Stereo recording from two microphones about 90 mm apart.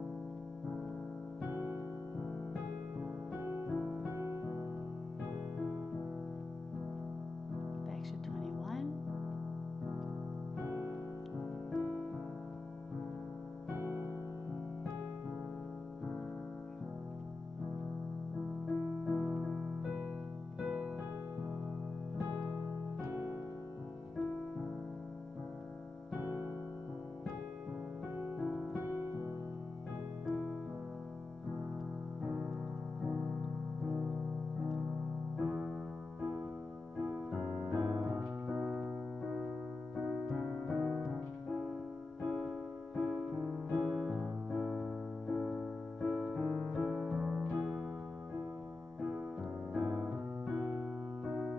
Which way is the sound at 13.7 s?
30° right (ahead or behind).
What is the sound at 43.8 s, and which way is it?
Keyboard, 5° right (ahead or behind).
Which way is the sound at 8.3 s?
Centre (ahead or behind).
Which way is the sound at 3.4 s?
25° right (ahead or behind).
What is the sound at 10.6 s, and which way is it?
Piano, 30° right (ahead or behind).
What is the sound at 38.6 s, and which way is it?
Music, centre (ahead or behind).